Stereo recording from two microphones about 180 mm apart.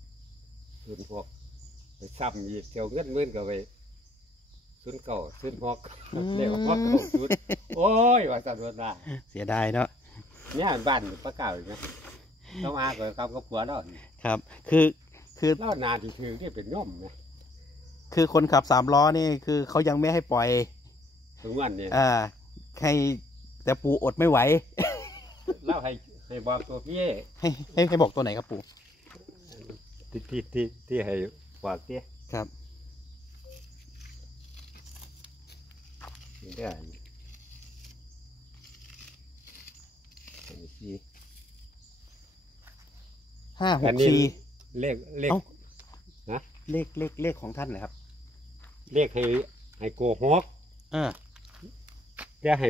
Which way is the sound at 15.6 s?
30° right (ahead or behind).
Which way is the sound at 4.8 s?
35° right (ahead or behind).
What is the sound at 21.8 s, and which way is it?
Speech, 15° left (ahead or behind).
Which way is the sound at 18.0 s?
20° left (ahead or behind).